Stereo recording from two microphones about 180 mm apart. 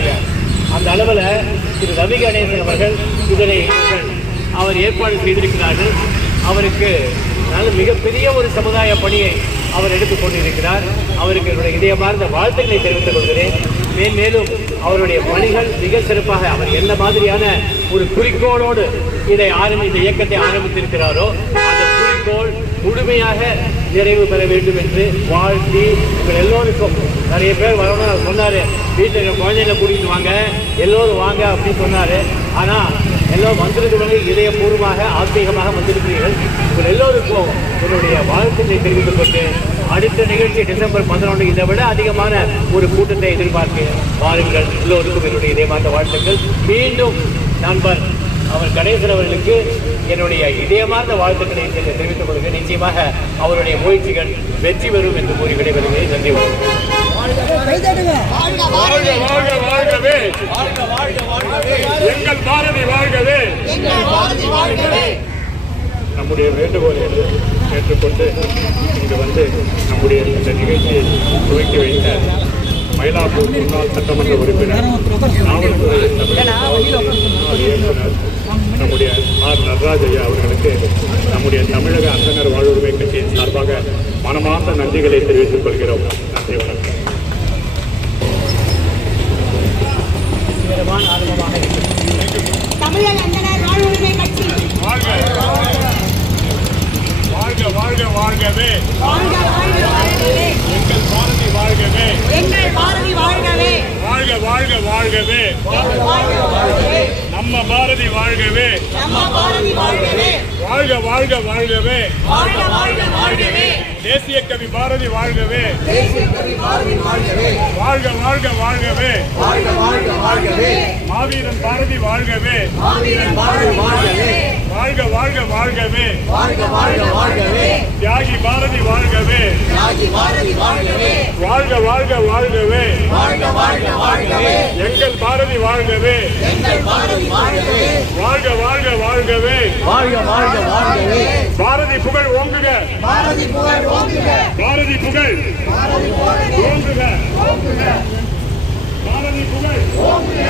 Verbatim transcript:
அந்த அளவில் திரு ரவி கணேசன் அவர்கள் இதனை அவர் ஏற்பாடு செய்திருக்கிறார்கள். அவருக்கு நல்ல மிகப்பெரிய ஒரு சமுதாய பணியை அவர் எடுத்துக் கொண்டிருக்கிறார். அவருக்கு என்னுடைய இதயமார்ந்த வாழ்த்துக்களை தெரிவித்துக் கொள்கிறேன். மேன்மேலும் அவருடைய பணிகள் மிக சிறப்பாக அவர் என்ன மாதிரியான ஒரு குறிக்கோளோடு இதை ஆரம்பி இந்த இயக்கத்தை ஆரம்பித்திருக்கிறாரோ அந்த குறிக்கோள் முழுமையாக நிறைவு பெற வேண்டும் என்று வாழ்த்தி உங்கள் எல்லோருக்கும் நிறைய பேர் வரணும் சொன்னார். வீட்டில் குழந்தைகளை கூட்டிகிட்டு வாங்க, எல்லோரும் வாங்க அப்படின்னு சொன்னார். ஆனால் எல்லோரும் வந்திருக்கிறவங்க இதயபூர்வமாக ஆத்மீகமாக வந்திருக்கிறீர்கள். உங்கள் எல்லோருக்கும் என்னுடைய வாழ்த்துக்களை தெரிவித்துக் கொண்டு அடுத்த நிகழ்ச்சி டிசம்பர் பதினொன்று இதை விட அதிகமான ஒரு கூட்டத்தை எதிர்பார்க்க வாருங்கள். எல்லோருக்கும் என்னுடைய இதயமார்ந்த வாழ்த்துக்கள். மீண்டும் நண்பர் அவர் கணேசன் அவர்களுக்கு என்னுடைய இதயமார்ந்த வாழ்த்துக்களை தெரிவித்துக் கொள்கிறேன். நிச்சயமாக அவருடைய முயற்சிகள் வெற்றி பெறும் என்று கூறி விடைபெறுகிறேன். நன்றி. நம்முடைய வேண்டுகோளை ஏற்றுக்கொண்டு இங்கு வந்து நம்முடைய இந்த நிகழ்ச்சியை துவக்கி வைத்த மயிலாப்பூர் முன்னாள் சட்டமன்ற உறுப்பினர், காவல்துறை இயக்குனர் நம்முடைய ஆர் நடராஜ் ஐயா அவர்களுக்கு நம்முடைய தமிழக அந்தனர் வாழ்வுரிமை கட்சியின் சார்பாக மனமார்ந்த நன்றிகளை தெரிவித்துக் கொள்கிறோம். நன்றி, வணக்கம். தமிழக அந்தனர் வாழ்வுரிமை கட்சி வாழ்க வாழ்க வாழ்கவே, வாழ்க வாழ்க வாழ்கவே, எங்கள் பாரதி வாழ்கவே, எங்கள் பாரதி வாழ்கவே, வாழ்க வாழ்க வாழ்கவே, வாழ்க வாழ்கவே, நம்ம பாரதி வாழ்கவே, நம்ம பாரதி வாழ்கவே, வாழ்க வாழ்க வாழ்கவே, வாழ்க வாழ்க வாழ்கவே, தேசிய கவி பாரதி வாழ்கவே, தேசிய கவி பாரதி வாழ்கவே, வாழ்க வாழ்க வாழ்கவே, வாழ்க வாழ்க வாழ்கவே, மாவீரன் பாரதி வாழ்கவே, மாவீரன் பாரதி வாழ்கவே, வாழ்க வாழ்க வாழ்கவே, வாழ்க வாழ்க வாழ்கவே, தியாகி பாரதி வாழ்கவே, தியாகி பாரதி வாழ்கவே, வாழ்க வாழ்க வாழ்கவே, வாழ்க வாழ்க வாழ்கவே, எங்கள் பாரதி வாழ்கவே, எங்கள் பாரதி வாழ்கவே, வாழ்க வாழ்க வாழ்கவே, வாழ்க வாழ்க வாழ்கவே, பாரதி புகழ் ஓங்குக, பாரதி புகழ் ஓங்குக, பாரதி புகழ் ஓங்குக, பாரதி புகழ் ஓங்குக.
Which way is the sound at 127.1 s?
15° right (ahead or behind).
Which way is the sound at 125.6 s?
Centre (ahead or behind).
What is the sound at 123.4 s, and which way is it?
Speech, 15° right (ahead or behind).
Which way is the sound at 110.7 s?
5° right (ahead or behind).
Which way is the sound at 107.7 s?
5° right (ahead or behind).